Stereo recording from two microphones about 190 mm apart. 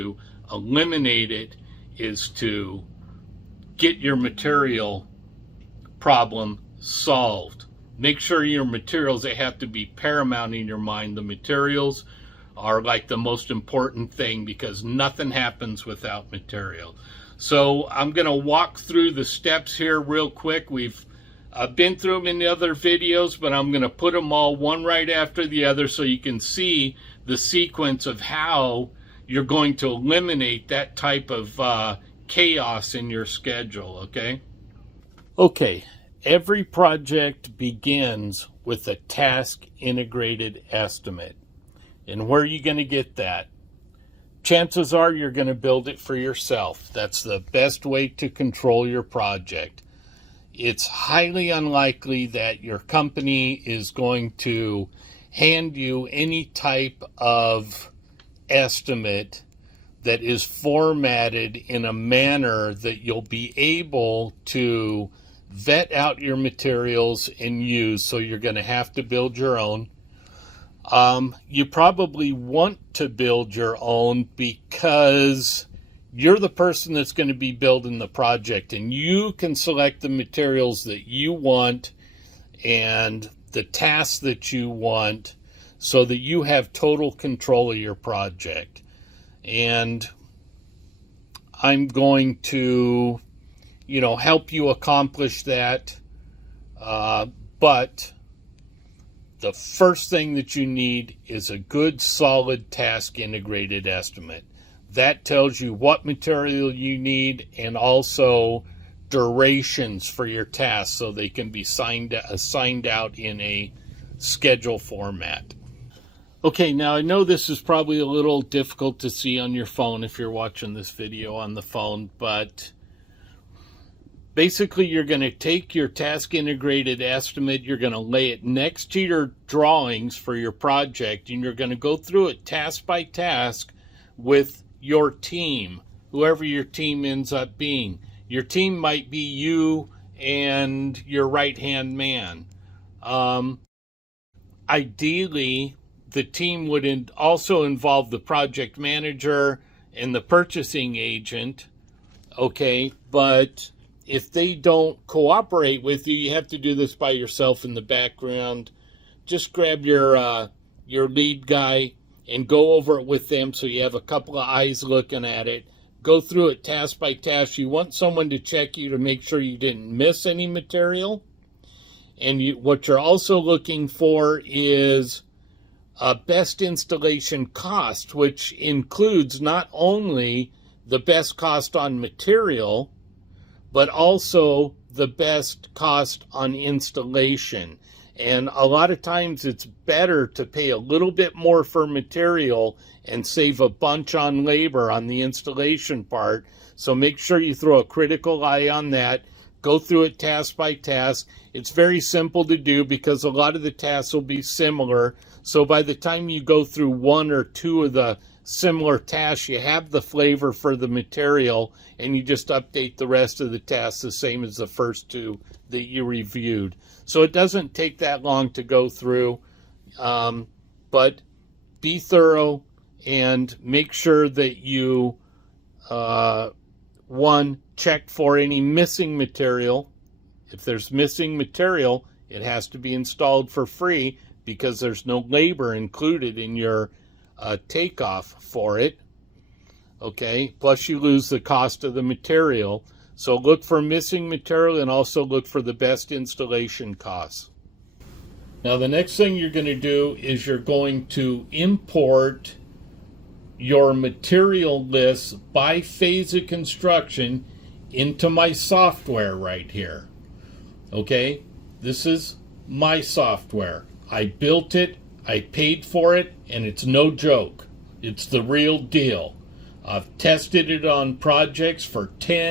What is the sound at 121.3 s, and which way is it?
Speech, 5° right (ahead or behind).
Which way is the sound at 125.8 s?
5° left (ahead or behind).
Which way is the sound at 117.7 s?
25° left (ahead or behind).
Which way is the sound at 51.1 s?
40° left (ahead or behind).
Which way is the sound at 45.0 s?
15° left (ahead or behind).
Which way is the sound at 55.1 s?
45° left (ahead or behind).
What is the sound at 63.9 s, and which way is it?
Speech, 15° left (ahead or behind).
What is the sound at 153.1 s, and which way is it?
Speech, 25° right (ahead or behind).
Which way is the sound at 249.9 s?
55° right (ahead or behind).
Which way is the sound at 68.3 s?
20° left (ahead or behind).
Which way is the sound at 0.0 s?
10° left (ahead or behind).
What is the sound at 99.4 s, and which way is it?
Speech, 15° left (ahead or behind).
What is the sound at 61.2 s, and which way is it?
Speech, 45° left (ahead or behind).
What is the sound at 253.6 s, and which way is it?
Speech, 55° right (ahead or behind).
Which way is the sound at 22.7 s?
5° left (ahead or behind).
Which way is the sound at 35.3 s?
20° left (ahead or behind).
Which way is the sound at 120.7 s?
10° left (ahead or behind).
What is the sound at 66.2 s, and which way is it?
Speech, 40° left (ahead or behind).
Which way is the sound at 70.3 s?
15° left (ahead or behind).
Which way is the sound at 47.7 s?
40° left (ahead or behind).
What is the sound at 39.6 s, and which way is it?
Speech, 15° left (ahead or behind).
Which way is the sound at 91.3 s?
15° left (ahead or behind).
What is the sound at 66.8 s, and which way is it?
Speech, 25° left (ahead or behind).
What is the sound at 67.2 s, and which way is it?
Speech, 45° left (ahead or behind).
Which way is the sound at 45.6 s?
5° left (ahead or behind).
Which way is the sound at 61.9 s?
30° left (ahead or behind).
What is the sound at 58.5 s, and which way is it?
Speech, 45° left (ahead or behind).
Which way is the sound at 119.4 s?
5° right (ahead or behind).